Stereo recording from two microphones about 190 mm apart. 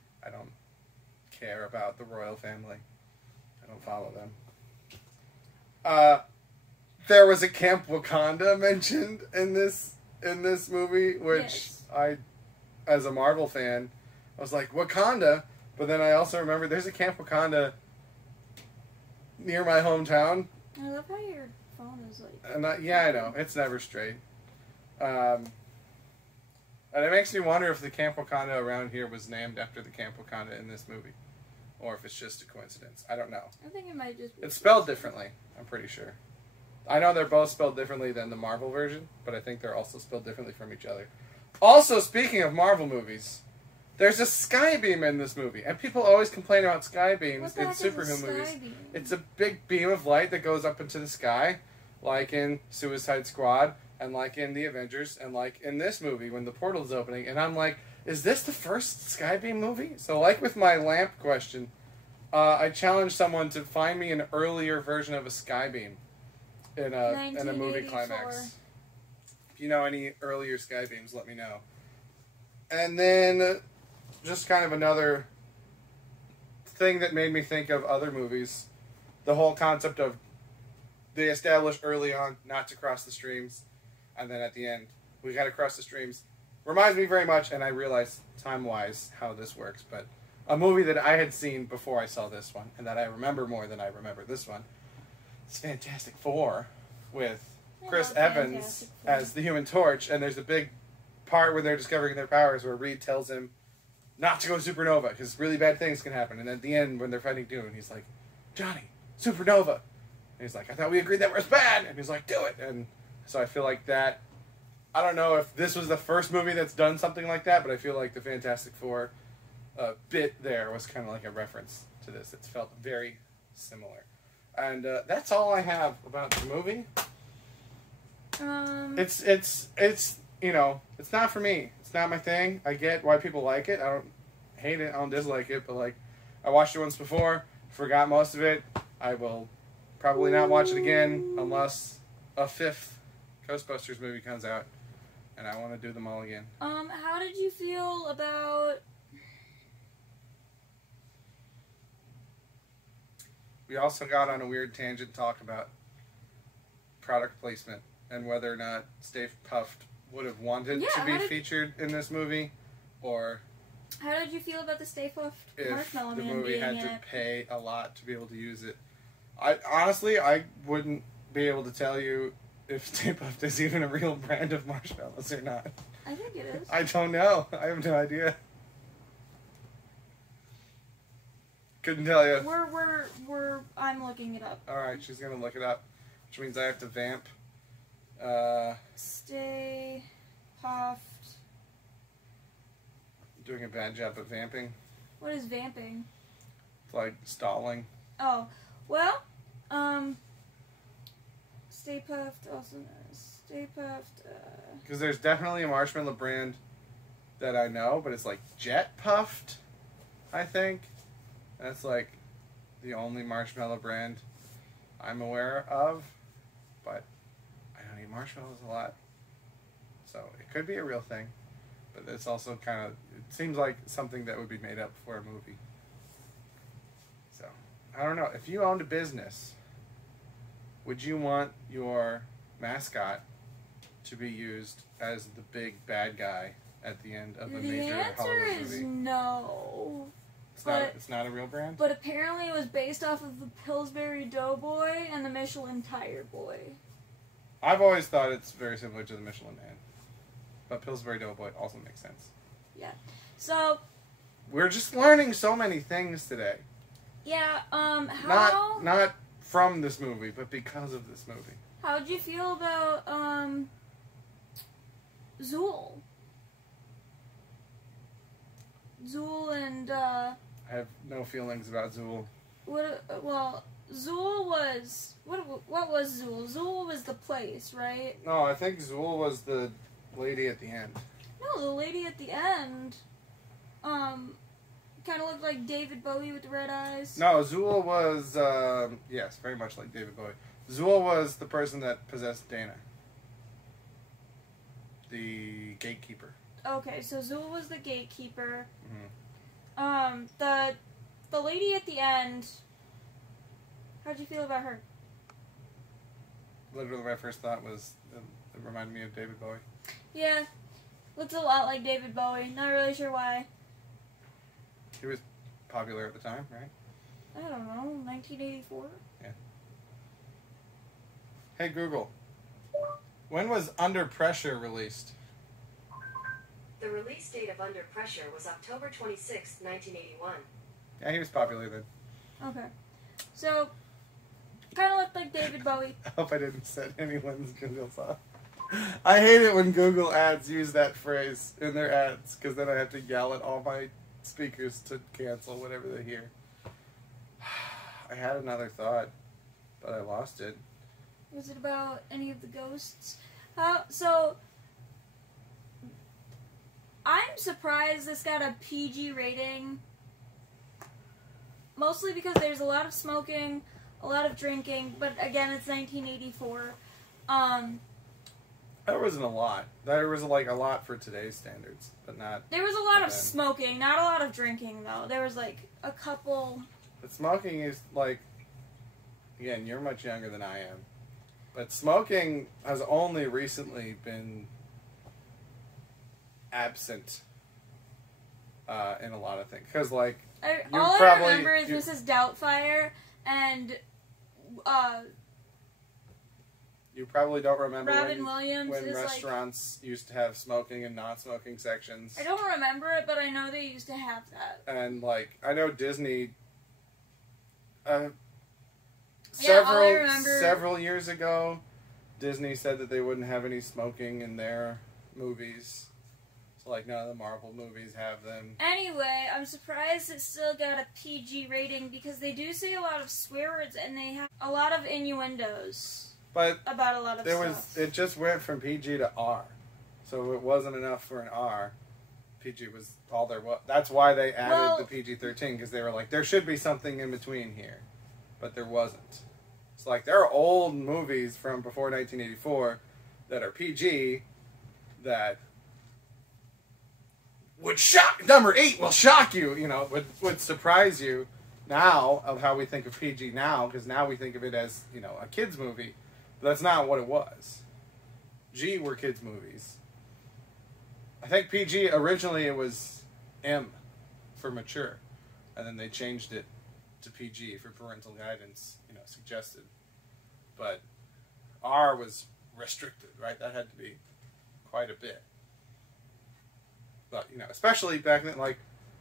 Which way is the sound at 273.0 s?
20° right (ahead or behind).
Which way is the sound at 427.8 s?
10° left (ahead or behind).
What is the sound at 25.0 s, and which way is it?
A man's voice, 10° left (ahead or behind).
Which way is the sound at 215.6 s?
5° left (ahead or behind).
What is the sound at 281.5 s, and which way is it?
A woman's voice, 20° right (ahead or behind).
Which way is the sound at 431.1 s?
10° left (ahead or behind).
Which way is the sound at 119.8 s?
10° left (ahead or behind).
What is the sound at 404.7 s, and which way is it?
Speech, 10° left (ahead or behind).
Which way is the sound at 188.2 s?
10° left (ahead or behind).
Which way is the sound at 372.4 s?
20° right (ahead or behind).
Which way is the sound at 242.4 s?
20° right (ahead or behind).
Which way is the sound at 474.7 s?
5° left (ahead or behind).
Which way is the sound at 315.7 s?
5° left (ahead or behind).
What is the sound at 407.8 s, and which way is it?
Speech, 10° left (ahead or behind).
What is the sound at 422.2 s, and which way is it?
A woman's voice, 20° right (ahead or behind).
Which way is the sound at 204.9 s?
5° left (ahead or behind).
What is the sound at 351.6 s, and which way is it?
A woman's voice, 20° right (ahead or behind).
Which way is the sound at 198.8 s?
20° right (ahead or behind).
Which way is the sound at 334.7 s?
20° right (ahead or behind).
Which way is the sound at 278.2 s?
10° left (ahead or behind).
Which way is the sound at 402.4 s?
20° right (ahead or behind).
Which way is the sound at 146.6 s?
20° right (ahead or behind).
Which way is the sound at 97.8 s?
5° left (ahead or behind).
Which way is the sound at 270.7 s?
5° left (ahead or behind).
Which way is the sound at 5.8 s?
5° left (ahead or behind).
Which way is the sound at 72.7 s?
5° left (ahead or behind).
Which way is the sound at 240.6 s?
5° left (ahead or behind).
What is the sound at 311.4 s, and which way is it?
Speech, 20° right (ahead or behind).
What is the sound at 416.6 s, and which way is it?
Speech, 10° left (ahead or behind).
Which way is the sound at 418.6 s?
20° right (ahead or behind).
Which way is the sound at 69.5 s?
10° left (ahead or behind).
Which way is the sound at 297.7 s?
20° right (ahead or behind).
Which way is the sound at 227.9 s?
10° left (ahead or behind).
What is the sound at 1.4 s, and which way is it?
Speech, 5° left (ahead or behind).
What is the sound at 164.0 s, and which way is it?
Speech, 20° right (ahead or behind).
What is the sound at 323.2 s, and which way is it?
Speech, centre (ahead or behind).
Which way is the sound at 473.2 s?
5° left (ahead or behind).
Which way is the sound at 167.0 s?
5° left (ahead or behind).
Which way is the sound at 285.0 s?
20° right (ahead or behind).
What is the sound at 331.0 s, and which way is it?
Speech, 5° left (ahead or behind).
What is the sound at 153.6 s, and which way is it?
Speech, 5° left (ahead or behind).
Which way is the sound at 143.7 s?
5° left (ahead or behind).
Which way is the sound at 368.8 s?
10° left (ahead or behind).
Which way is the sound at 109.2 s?
10° left (ahead or behind).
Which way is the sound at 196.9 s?
5° left (ahead or behind).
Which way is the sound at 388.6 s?
10° left (ahead or behind).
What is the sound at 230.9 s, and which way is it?
Speech, 5° left (ahead or behind).